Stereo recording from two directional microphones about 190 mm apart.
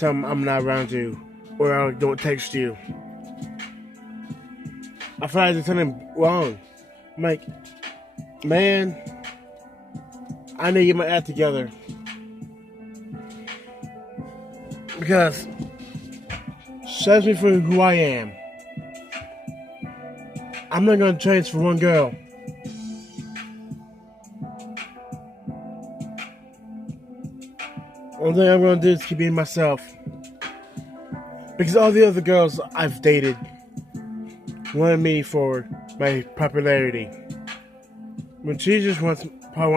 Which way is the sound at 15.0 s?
10° right (ahead or behind).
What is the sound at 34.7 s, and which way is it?
Speech, 15° right (ahead or behind).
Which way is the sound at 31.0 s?
15° right (ahead or behind).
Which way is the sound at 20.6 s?
20° right (ahead or behind).